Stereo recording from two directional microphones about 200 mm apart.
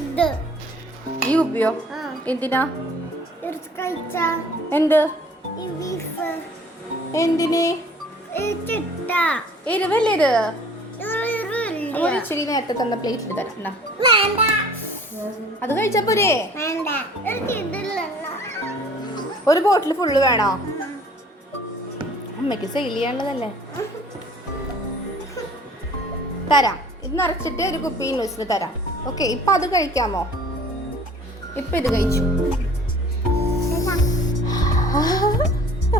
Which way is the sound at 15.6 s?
10° left (ahead or behind).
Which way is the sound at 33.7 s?
15° left (ahead or behind).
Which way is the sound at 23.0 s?
25° left (ahead or behind).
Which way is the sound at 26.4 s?
20° left (ahead or behind).